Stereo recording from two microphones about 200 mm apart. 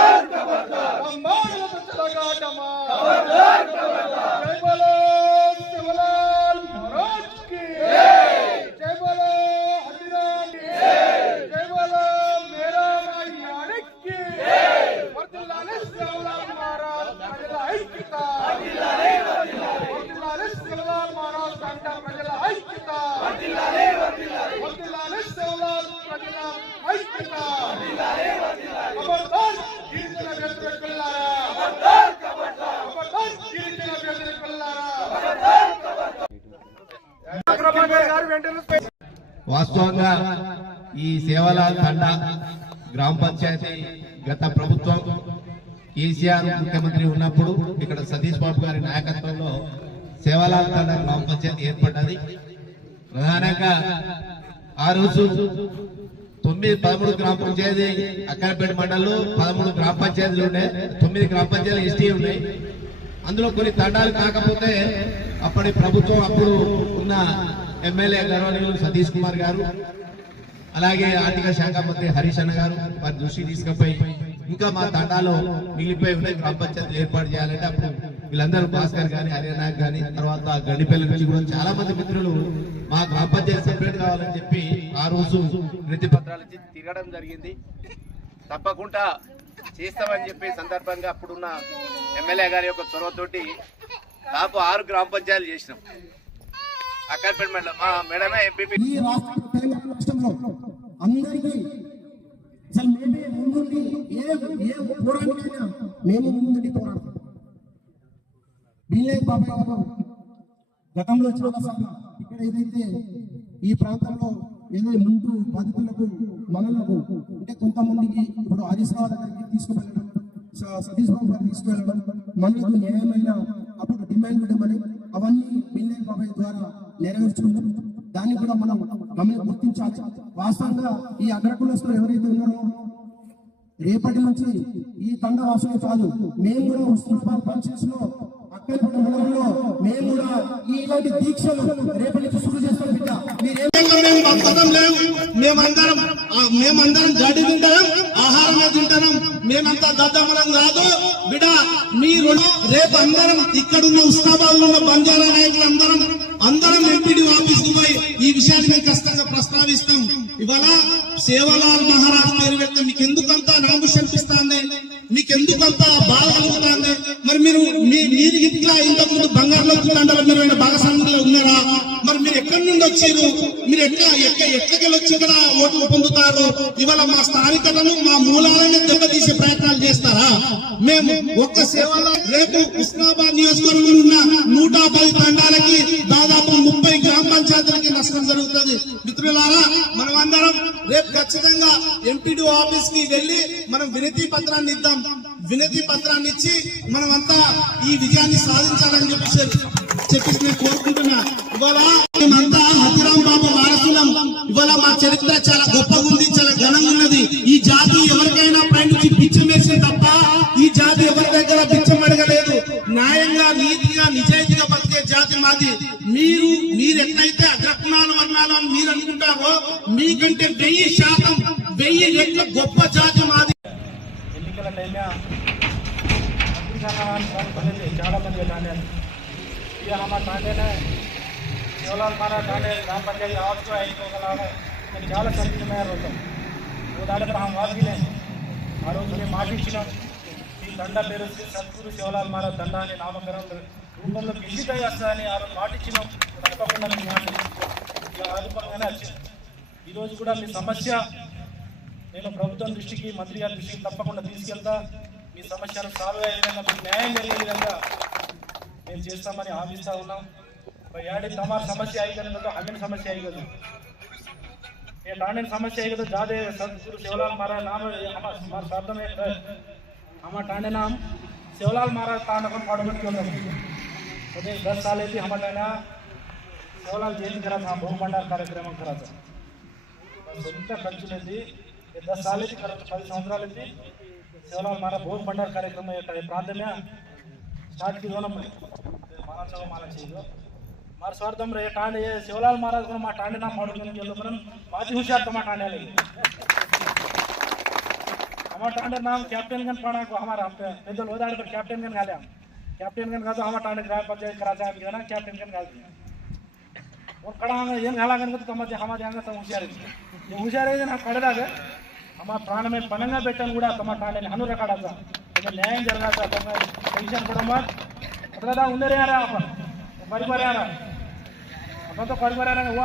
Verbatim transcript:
వాస్తవంగా ఈ సేవలాల్ తండా గ్రామ పంచాయతీ గత ప్రభుత్వం కేసీఆర్ ముఖ్యమంత్రి ఉన్నప్పుడు ఇక్కడ సతీష్ బాబు గారి నాయకత్వంలో సేవలాల్ తండా గ్రామ పంచాయతీ ఏర్పడ్డది. ప్రధానంగా ఆ రోజు తొమ్మిది పదమూడు గ్రామ పంచాయతీ అక్కరపేట మండలంలో పదమూడు గ్రామ పంచాయతీలు ఉన్నాయి, తొమ్మిది గ్రామ పంచాయతీలు ఎస్టీ ఉన్నాయి. అందులో కొన్ని తండాలు కాకపోతే అప్పటి ప్రభుత్వం అప్పుడు ఉన్న ఎమ్మెల్యే గౌరవనీయులు సతీష్ కుమార్ గారు అలాగే ఆర్థిక శాఖ మంత్రి హరీష్ అన్న గారు వారి దృష్టి తీసుకుపోయి ఇంకా మా తండాలో మిగిలిపోయి ఉన్నాయి గ్రామ పంచాయతీలు ఏర్పాటు చేయాలంటే అప్పుడు వీళ్ళందరూ భాస్కర్ గాని హరినాయక్ గాని తర్వాత గండిపల్లి నుంచి కూడా చాలా మంది మిత్రులు మా గ్రామ పంచాయతీ సెపరేట్ కావాలని చెప్పి ఆ రోజు వినతి పత్రాలు ఇచ్చి తిరగడం జరిగింది. తప్పకుండా చేస్తామని చెప్పి సందర్భంగా అప్పుడున్న ఎమ్మెల్యే గారి యొక్క చొరవతోటి నాకు ఆరు గ్రామ పంచాయతీలు చేసినాం. అక్కర్పేట మండలం మా మేడమే ఎంపీపీ. ఈ రాష్ట్రంలో అందరికీ అసలు మేమే ముందుండి ఏ ఏ పోరాటమైనా మేము ముందుండి పోరాడతాం. బిల్లేక్ బాబాయ్ గారు గతంలో వచ్చిన ఒకసారి ఇక్కడ ఏదైతే ఈ ప్రాంతంలో ఏదైతే ముందు బాధితులకు మనలకు అంటే కొంతమందికి ఇప్పుడు హరీశ్రావు దగ్గరికి తీసుకువెళ్ళడం, సతీష్ బాబు గారు తీసుకువెళ్ళడం, మనకు న్యాయమైన అప్పుడు డిమాండ్ ఇవ్వమని అవన్నీ బిల్లేక్ బాబాయ్ ద్వారా నెరవేర్చుకుంటాం. దాన్ని కూడా మనం గమని గుర్తించాలి. వాస్తవంగా ఈ అగ్రకులస్తులు ఎవరైతే ఉన్నారో రేపటి నుంచి ఈ తండ వాసులే కాదు, మేము కూడా హుస్నాబాద్ పంచాయత్ లో అక్కర్పేట మండలంలో మేము కూడా ఇలాంటి దీక్షలు రేపటి నుంచి శురు చేస్తాం. బిడ్డ మేమందరం మేమందరం గడ్డి తింటాం, ఆహారమే తింటాం, మేమంతా దద్దమలం కాదు బిడ్డ. మీరు రేపు అందరం ఇక్కడున్న హుస్నాబాద్ లో ఉన్న బంజారా నాయకులు అందరం అందరం ఎంపీడీ ఆఫీస్ కు పోయి ఈ విషయాన్ని మేము ఖచ్చితంగా ప్రస్తావిస్తాం. ఇవాళ సేవలాల్ మహారాజ్ పేరు వ్యక్తం మీకు ఎందుకంతా నామోషి అనిపిస్తాంది. మీకెందుకు అంత బాధ కలుగుతుంది? మరి మీరు మీరు ఇట్లా ఇంతకుముందు బంగారులో తండాల మీరు భాగస్వామ్యంలో ఉన్నారా? మరి మీరు ఎక్కడి నుండి వచ్చారు? మీరు ఎట్లా ఎక్కడికి వచ్చి ఇక్కడ ఓట్లు పొందుతారు? ఇవాళ మా స్థానికతను మా మూలాలను దెబ్బతీసే ప్రయత్నాలు చేస్తారా? మేము ఒక్క సేవలో రేపు హుస్నాబాద్ నియోజకవర్గంలో ఉన్న నూట పది తండాలకి దాదాపు ముప్పై గ్రామ పంచాయతీలకి నష్టం జరుగుతుంది. మిత్రులారా, మనం అందరం రేపు ఖచ్చితంగా ఎంపీడీ ఆఫీస్ కి వెళ్లి మనం వినతి పత్రాన్ని ఇద్దాం. వినతి పత్రాన్ని ఇచ్చి మనమంతా ఈ విజయాన్ని సాధించాలని చెప్పేసి చెప్పేసి నేను కోరుకుంటున్నా. ఇవాళ మేమంతా హతిరాం బాబు వారసులం. ఇవాళ మా చరిత్ర చాలా గొప్పగా ఉంది, చాలా ఘనంగా ఉన్నది. ఈ జాతి ఎవరికైనా పై నుంచి బిచ్చం వేసే తప్ప ఈ జాతి ఎవరి దగ్గర బిచ్చం అడగలేదు. న్యాయంగా, నీతిగా, నిజాయితీగా బతికే జాతి మాది. మీరు మీరు ఎట్లయితే అగ్రకుణాలు వర్ణాలు అని మీరు అనుకుంటారో మీకంటే వెయ్యి శాతం వెయ్యి రెట్ల గొప్ప జాతి మాది. ఎన్నికల టైంలో చాలా మంది తాండే ये हमारा तांडे ने केवल हमारा तांडे ग्राम पंचायत आवाज को आई को मैं చాలా సంతోషమైన రోజు वो दाड़े पर हम वाद भी नहीं आ रोज में माटी इच्छा ఈ దండ పేరు సత్పురు కేవలాల మారా దండ అనే నామకరణం రూపంలో విజిట్ అయ్యి వస్తారని ఆ రోజు మాట ఇచ్చినాం. తప్పకుండా మీ మాట ఆధిపత్యంగానే వచ్చింది. ఈరోజు కూడా మీ సమస్య నేను ప్రభుత్వం దృష్టికి, మంత్రి గారి దృష్టికి తప్పకుండా తీసుకెళ్తా. మీ సమస్యను సాల్వ్ అయ్యే విధంగా, మీకు న్యాయం జరిగే విధంగా మేము చేస్తామని హామీస్తా ఉన్నాం. याडी तमार समस्या आई गई तो हमें समस्या आई गई ये लाने समस्या आई गई तो ज्यादा सदगुरु सेवलाल महाराज नाम हमारे शब्द में हमारा टाणे नाम सेवलाल महाराज तान अपन पाड़ों क्यों अरे दस साल थी हमारे टाणा सेवलाल जयंती करा था, भोग भंडार कार्यक्रम करा था. इंत खर्च दस साल थी करा पद संवत्सराल थी सेवलाल महाराज भोग भंडार कार्यक्रम प्रांत में स्टार्ट की दोनों मानव माना चाहिए मार स्वार्थम रे टांडे सेवलाल महाराज को मा टांडे ना माडुकन केलो मन बाजी हुशार तो मा टांडे ले हमार टांडे नाम कैप्टन गन पाना को हमारा पेदल ओदाड़ पर कैप्टन गन गाले हम कैप्टन गन का तो हमार टांडे ग्राम पंचायत कराचा है ना कैप्टन गन गाल दिया और कड़ा ये गाला गन को तमजे हमारे अंग तो हुशार ये हुशार है ना कड़दागे हमार प्राण में पनंगा बेटन కూడా तमा टांडे ने हनु रकाडाचा तो न्याय जरगाचा तमा टेंशन पड़ो मत अतला उंदरे आ रहा अपन परिवार आ रहा अपन तो परिवार आ रहा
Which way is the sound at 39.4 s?
60° left (ahead or behind).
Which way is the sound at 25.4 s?
20° left (ahead or behind).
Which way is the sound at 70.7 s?
60° left (ahead or behind).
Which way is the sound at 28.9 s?
20° left (ahead or behind).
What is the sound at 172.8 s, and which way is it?
A man's voice, 40° right (ahead or behind).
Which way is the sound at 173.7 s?
40° left (ahead or behind).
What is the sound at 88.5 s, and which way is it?
Speech, centre (ahead or behind).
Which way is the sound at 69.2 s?
60° left (ahead or behind).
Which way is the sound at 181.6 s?
45° left (ahead or behind).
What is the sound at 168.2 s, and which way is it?
A man's voice, 45° left (ahead or behind).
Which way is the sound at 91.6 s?
60° right (ahead or behind).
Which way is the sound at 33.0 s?
20° left (ahead or behind).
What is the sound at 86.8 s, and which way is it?
Speech, 5° right (ahead or behind).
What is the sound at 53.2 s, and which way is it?
A man's voice, 60° left (ahead or behind).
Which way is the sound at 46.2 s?
55° left (ahead or behind).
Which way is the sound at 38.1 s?
20° right (ahead or behind).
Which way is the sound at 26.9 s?
20° left (ahead or behind).